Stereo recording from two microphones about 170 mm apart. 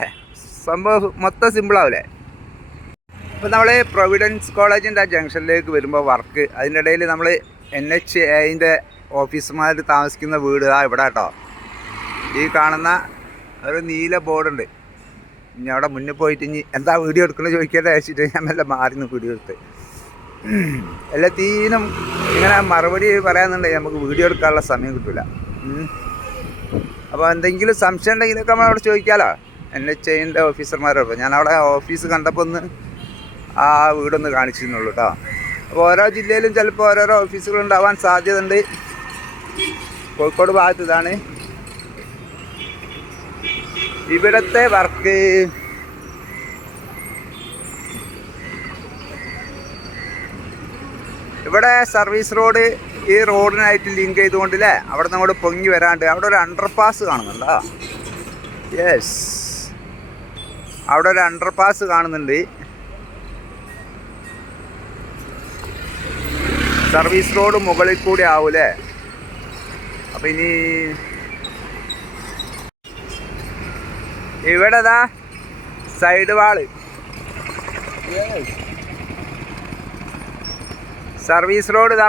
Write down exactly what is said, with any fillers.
സംഭവം മൊത്തം സിമ്പിളാവില്ലേ? ഇപ്പോൾ നമ്മൾ പ്രൊവിഡൻസ് കോളേജിൻ്റെ ജംഗ്ഷനിലേക്ക് വരുമ്പോൾ വർക്ക്, അതിൻ്റെ ഇടയിൽ നമ്മൾ എൻ എച്ച് എയിൻ്റെ ഓഫീസർമാർ താമസിക്കുന്ന വീട് ആ ഇവിടെ കേട്ടോ. ഈ കാണുന്ന ഒരു നീല ബോർഡുണ്ട്. ഇനി അവിടെ മുന്നിൽ പോയിട്ട് ഇനി എന്താ വീഡിയോ എടുക്കുന്നത് ചോദിക്കേണ്ട വെച്ചിട്ട് ഞാൻ മെല്ലെ മാറിന്ന് വീഡിയോ എടുത്ത്. എല്ലാത്തിനും ഇങ്ങനെ മറുപടി പറയാനുണ്ടെങ്കിൽ നമുക്ക് വീഡിയോ എടുക്കാനുള്ള സമയം കിട്ടില്ല. അപ്പോൾ എന്തെങ്കിലും സംശയം ഉണ്ടെങ്കിലൊക്കെ നമ്മളവിടെ ചോദിക്കാമല്ലോ. എൻ എച്ച് എയിൻ്റെ ഓഫീസർമാരോട് ഞാൻ അവിടെ ഓഫീസ് കണ്ടപ്പോൾ ഒന്ന് ആ വീടൊന്ന് കാണിച്ചിരുന്നുള്ളൂ കേട്ടോ. അപ്പോൾ ഓരോ ജില്ലയിലും ചിലപ്പോൾ ഓരോരോ ഓഫീസുകൾ ഉണ്ടാവാൻ സാധ്യതയുണ്ട്. കോഴിക്കോട് ഭാഗത്ത് ഇതാണ് ഇവിടുത്തെ വർക്ക്. ഇവിടെ സർവീസ് റോഡ് ഈ റോഡിനായിട്ട് ലിങ്ക് ചെയ്തുകൊണ്ടില്ലേ, അവിടെ നിന്ന് അങ്ങോട്ട് പൊങ്ങി വരാണ്ട് അവിടെ ഒരു അണ്ടർപാസ് കാണുന്നുണ്ടോ? യെസ്, അവിടെ ഒരു അണ്ടർപാസ് കാണുന്നുണ്ട്. സർവീസ് റോഡ് മുകളിൽ കൂടി ആവൂലേ? അപ്പം ഇനി ഇവിടെ ദാ സൈഡ് വാള്, സർവീസ് റോഡ് ഇതാ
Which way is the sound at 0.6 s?
15° left (ahead or behind).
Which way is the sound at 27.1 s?
25° left (ahead or behind).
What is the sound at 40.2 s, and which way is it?
Speech, 20° left (ahead or behind).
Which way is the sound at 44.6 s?
5° left (ahead or behind).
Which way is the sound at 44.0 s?
20° left (ahead or behind).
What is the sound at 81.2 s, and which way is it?
Speech, 10° left (ahead or behind).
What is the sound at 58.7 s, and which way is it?
Speech, 25° left (ahead or behind).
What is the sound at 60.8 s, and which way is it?
A man's voice, 10° left (ahead or behind).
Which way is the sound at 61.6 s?
10° left (ahead or behind).